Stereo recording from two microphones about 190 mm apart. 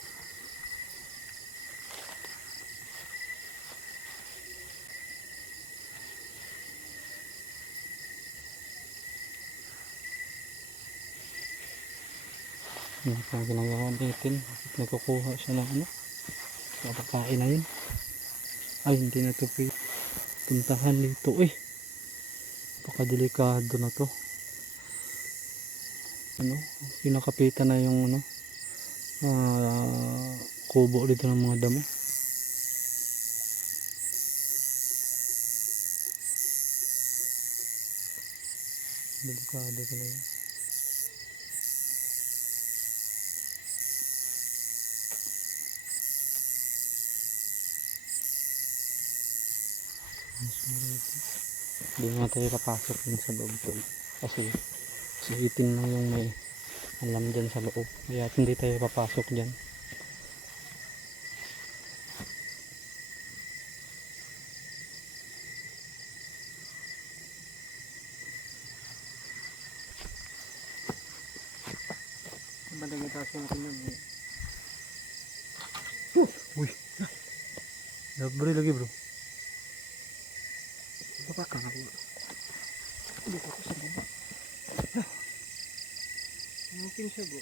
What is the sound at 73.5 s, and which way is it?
Cricket, 5° right (ahead or behind).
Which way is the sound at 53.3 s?
10° right (ahead or behind).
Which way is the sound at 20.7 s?
40° right (ahead or behind).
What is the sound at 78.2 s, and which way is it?
Speech, 15° right (ahead or behind).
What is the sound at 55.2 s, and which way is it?
Speech, 20° right (ahead or behind).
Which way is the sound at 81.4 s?
55° right (ahead or behind).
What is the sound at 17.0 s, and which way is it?
Speech, 35° right (ahead or behind).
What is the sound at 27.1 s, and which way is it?
Speech, 40° right (ahead or behind).